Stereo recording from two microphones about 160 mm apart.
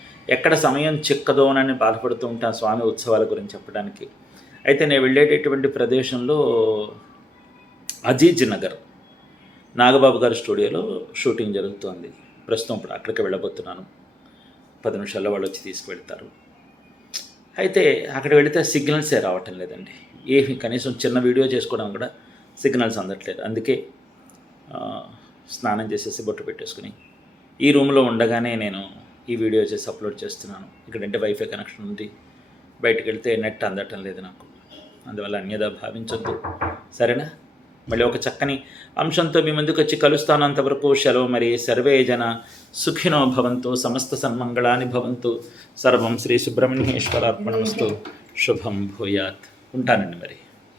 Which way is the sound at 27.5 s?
10° right (ahead or behind).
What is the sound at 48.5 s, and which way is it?
Speech, 5° right (ahead or behind).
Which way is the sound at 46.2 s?
20° right (ahead or behind).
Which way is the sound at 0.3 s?
10° right (ahead or behind).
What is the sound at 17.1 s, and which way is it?
Speech, 5° right (ahead or behind).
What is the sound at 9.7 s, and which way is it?
A man's voice, 10° right (ahead or behind).